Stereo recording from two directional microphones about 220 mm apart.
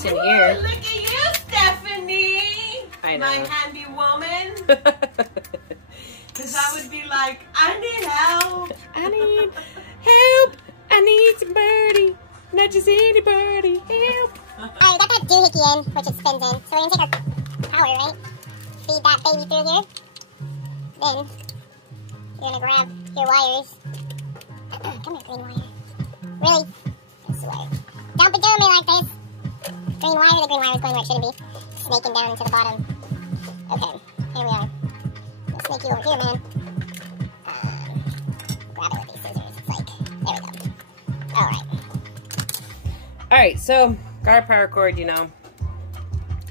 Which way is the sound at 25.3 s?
25° left (ahead or behind).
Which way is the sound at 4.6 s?
50° left (ahead or behind).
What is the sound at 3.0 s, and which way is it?
A woman's voice, 50° left (ahead or behind).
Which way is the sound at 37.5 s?
30° left (ahead or behind).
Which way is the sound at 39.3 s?
25° left (ahead or behind).